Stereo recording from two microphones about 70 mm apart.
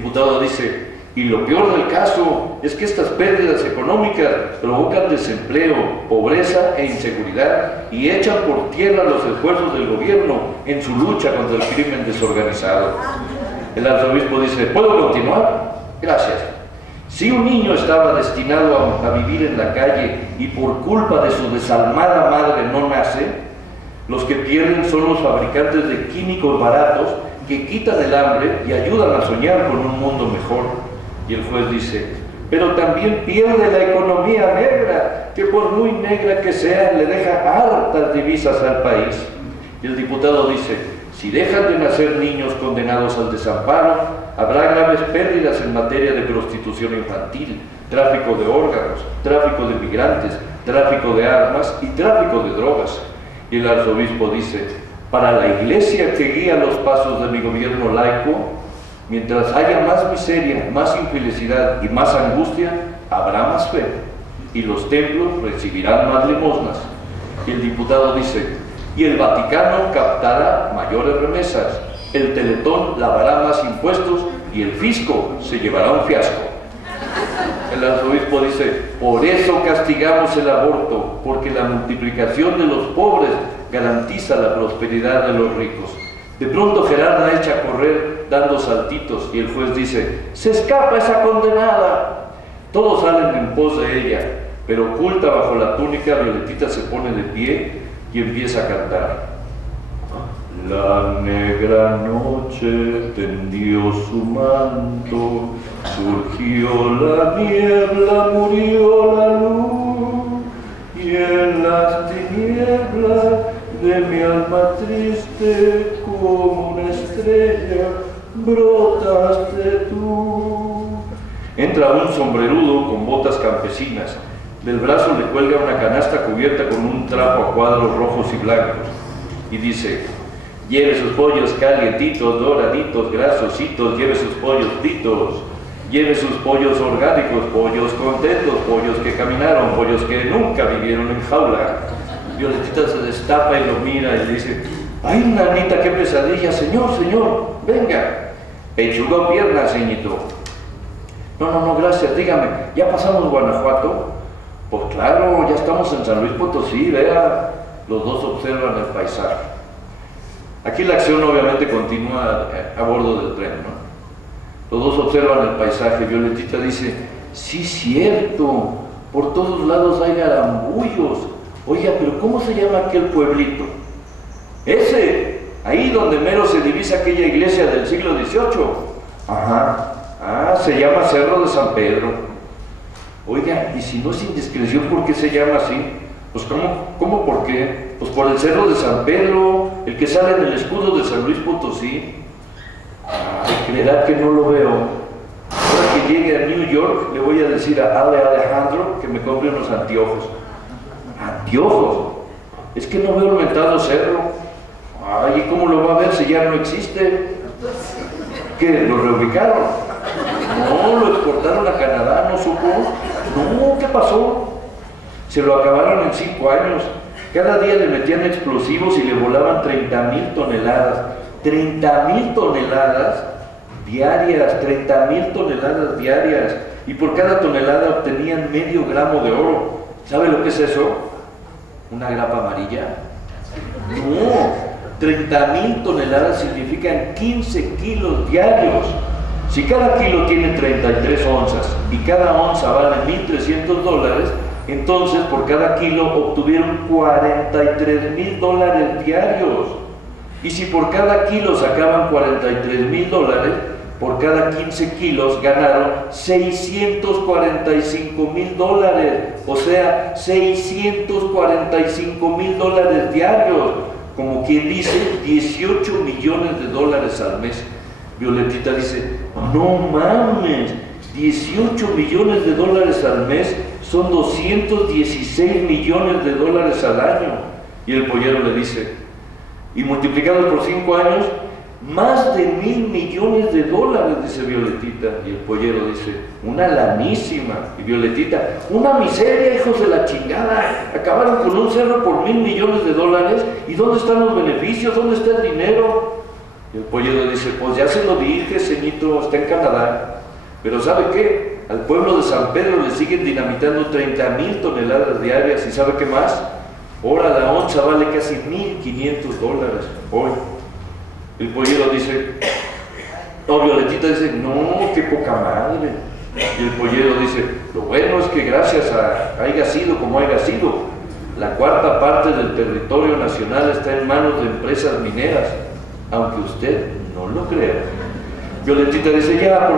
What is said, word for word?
El diputado dice, y lo peor del caso es que estas pérdidas económicas provocan desempleo, pobreza e inseguridad y echan por tierra los esfuerzos del gobierno en su lucha contra el crimen desorganizado. El arzobispo dice, ¿puedo continuar? Gracias. Si un niño estaba destinado a, a vivir en la calle y por culpa de su desalmada madre no nace, los que pierden son los fabricantes de químicos baratos que quitan el hambre y ayudan a soñar con un mundo mejor. Y el juez dice, pero también pierde la economía negra, que por muy negra que sea, le deja hartas divisas al país. Y el diputado dice, si dejan de nacer niños condenados al desamparo, habrá graves pérdidas en materia de prostitución infantil, tráfico de órganos, tráfico de migrantes, tráfico de armas y tráfico de drogas. Y el arzobispo dice, para la iglesia que guía los pasos de mi gobierno laico, mientras haya más miseria, más infelicidad y más angustia, habrá más fe, y los templos recibirán más limosnas. Y el diputado dice, y el Vaticano captará mayores remesas, el Teletón lavará más impuestos y el fisco se llevará un fiasco. El arzobispo dice, por eso castigamos el aborto, porque la multiplicación de los pobres garantiza la prosperidad de los ricos. De pronto Gerarda echa a correr dando saltitos y el juez dice, ¡se escapa esa condenada! Todos salen en pos de ella, pero oculta bajo la túnica, Violetita se pone de pie y empieza a cantar. La negra noche tendió su manto, surgió la niebla, murió la luz, y en las tinieblas de mi alma triste, como una estrella, brotaste tú. Entra un sombrerudo con botas campesinas. Del brazo le cuelga una canasta cubierta con un trapo a cuadros rojos y blancos. Y dice, lleve sus pollos calientitos, doraditos, grasositos, lleve sus pollos fritos, lleve sus pollos orgánicos, pollos contentos, pollos que caminaron, pollos que nunca vivieron en jaula. Violetita se destapa y lo mira y le dice, ¡ay, nanita, qué pesadilla! Señor, señor, venga. Pechuga o pierna, ceñito. No, no, no, gracias, dígame, ¿ya pasamos Guanajuato? Pues claro, ya estamos en San Luis Potosí, vea. Los dos observan el paisaje. Aquí la acción obviamente continúa a, a bordo del tren, ¿no? Los dos observan el paisaje. Violetita dice, sí, cierto, por todos lados hay garambullos. Oiga, pero ¿cómo se llama aquel pueblito? Ese, ahí donde mero se divisa aquella iglesia del siglo dieciocho. Ajá. Ah, se llama Cerro de San Pedro. Oiga, y si no es indiscreción, ¿por qué se llama así? Pues ¿cómo? ¿Cómo por qué? Pues por el Cerro de San Pedro, el que sale en el escudo de San Luis Potosí. Ay, creerá que no lo veo. Ahora que llegue a New York, le voy a decir a Ale Alejandro que me compre unos anteojos. ¿Anteojos? Es que no veo el mentado cerro. Ay, ¿y cómo lo va a ver si ya no existe? ¿Qué? ¿Lo reubicaron? No, lo exportaron a Canadá, ¿no supo? No, ¿qué pasó? Se lo acabaron en cinco años. Cada día le metían explosivos y le volaban treinta mil toneladas. treinta mil toneladas diarias, treinta mil toneladas diarias. Y por cada tonelada obtenían medio gramo de oro. ¿Sabe lo que es eso? ¿Una grapa amarilla? No, treinta mil toneladas significan quince kilos diarios. Si cada kilo tiene treinta y tres onzas y cada onza vale mil trescientos dólares, entonces por cada kilo obtuvieron cuarenta y tres mil dólares diarios. Y si por cada kilo sacaban cuarenta y tres mil dólares, por cada quince kilos ganaron seiscientos cuarenta y cinco mil dólares, o sea, seiscientos cuarenta y cinco mil dólares diarios, como quien dice, dieciocho millones de dólares al mes. Violetita dice, no mames, dieciocho millones de dólares al mes son doscientos dieciséis millones de dólares al año. Y el pollero le dice, y multiplicados por cinco años, más de mil millones de dólares, dice Violetita. Y el pollero dice, una lanísima. Y Violetita, una miseria, hijos de la chingada. Acabaron con un cerro por mil millones de dólares. ¿Y dónde están los beneficios? ¿Dónde está el dinero? Y el pollero dice, pues ya se lo dije, ceñito, está en Canadá. Pero ¿sabe qué? Al pueblo de San Pedro le siguen dinamitando treinta mil toneladas diarias. ¿Y sabe qué más? Ahora la onza vale casi mil quinientos dólares hoy. El pollero dice, no, Violetita dice, no, qué poca madre. Y el pollero dice, lo bueno es que gracias a haya sido como haya sido, la cuarta parte del territorio nacional está en manos de empresas mineras, aunque usted no lo crea. Violetita dice, ya, por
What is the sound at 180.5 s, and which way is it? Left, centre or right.
A man's voice, right.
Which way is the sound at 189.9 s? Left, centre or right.
Right.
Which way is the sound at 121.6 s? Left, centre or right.
Right.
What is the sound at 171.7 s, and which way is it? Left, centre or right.
A man's voice, right.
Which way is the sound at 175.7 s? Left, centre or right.
Right.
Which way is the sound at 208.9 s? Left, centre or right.
Right.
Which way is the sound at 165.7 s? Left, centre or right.
Right.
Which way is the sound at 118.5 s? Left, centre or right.
Right.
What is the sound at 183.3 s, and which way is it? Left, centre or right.
A man's voice, right.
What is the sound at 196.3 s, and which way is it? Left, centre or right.
A man's voice, right.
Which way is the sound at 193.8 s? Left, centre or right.
Right.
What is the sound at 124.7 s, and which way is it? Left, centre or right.
A man's voice, right.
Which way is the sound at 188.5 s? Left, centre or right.
Right.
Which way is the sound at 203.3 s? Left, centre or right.
Right.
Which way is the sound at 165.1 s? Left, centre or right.
Right.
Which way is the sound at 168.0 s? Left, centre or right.
Right.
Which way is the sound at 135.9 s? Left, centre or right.
Right.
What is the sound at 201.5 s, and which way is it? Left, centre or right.
A man's voice, right.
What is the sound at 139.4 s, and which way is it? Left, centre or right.
A man's voice, right.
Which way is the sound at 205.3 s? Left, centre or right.
Right.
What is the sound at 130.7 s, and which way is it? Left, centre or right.
A man's voice, right.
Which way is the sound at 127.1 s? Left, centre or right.
Right.